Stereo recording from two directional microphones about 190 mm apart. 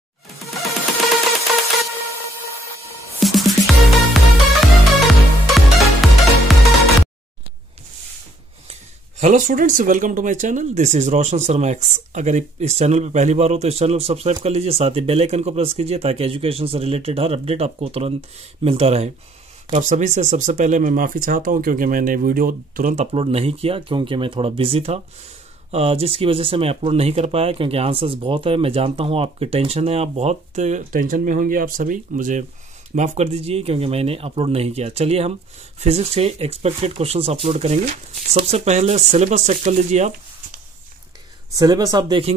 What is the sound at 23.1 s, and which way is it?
Speech, 30° right (ahead or behind).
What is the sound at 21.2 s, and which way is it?
Speech, 45° right (ahead or behind).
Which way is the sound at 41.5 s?
20° right (ahead or behind).